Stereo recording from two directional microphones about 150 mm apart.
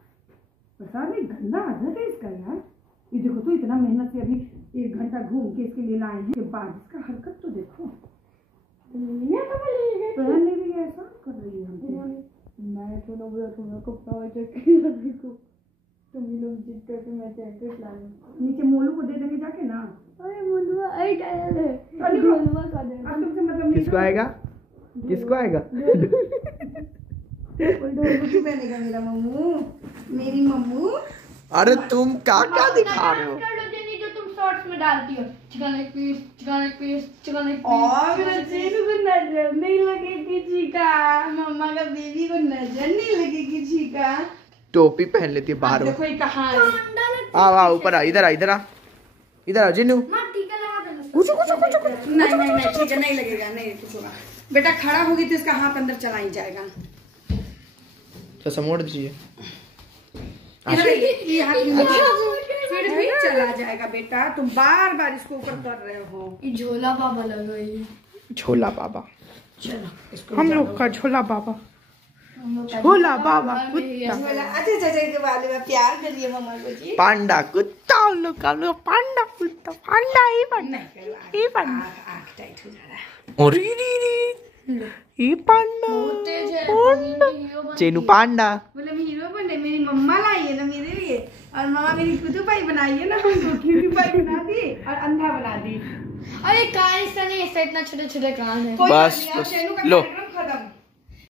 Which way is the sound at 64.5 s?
90° right.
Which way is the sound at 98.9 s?
10° left (ahead or behind).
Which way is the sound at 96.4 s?
85° right.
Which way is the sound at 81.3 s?
10° right (ahead or behind).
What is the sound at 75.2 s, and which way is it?
A woman's voice, 40° right (ahead or behind).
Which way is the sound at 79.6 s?
Centre (ahead or behind).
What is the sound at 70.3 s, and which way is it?
Speech, 15° right (ahead or behind).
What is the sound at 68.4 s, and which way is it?
Speech, 15° right (ahead or behind).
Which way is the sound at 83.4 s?
25° right (ahead or behind).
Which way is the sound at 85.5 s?
10° left (ahead or behind).